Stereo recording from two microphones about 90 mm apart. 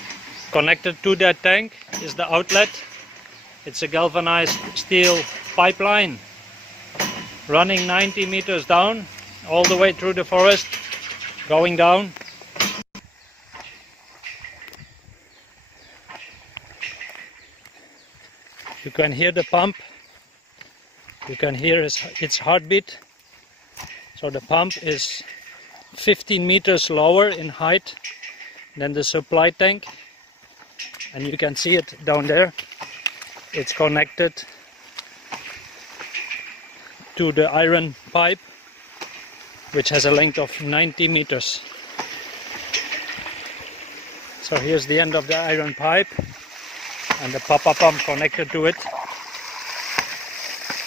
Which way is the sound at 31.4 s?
50° left (ahead or behind).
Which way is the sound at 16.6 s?
40° left (ahead or behind).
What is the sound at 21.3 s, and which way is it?
Speech, 65° left (ahead or behind).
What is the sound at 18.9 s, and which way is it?
Speech, 55° left (ahead or behind).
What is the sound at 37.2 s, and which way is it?
Speech, 60° left (ahead or behind).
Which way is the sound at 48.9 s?
Centre (ahead or behind).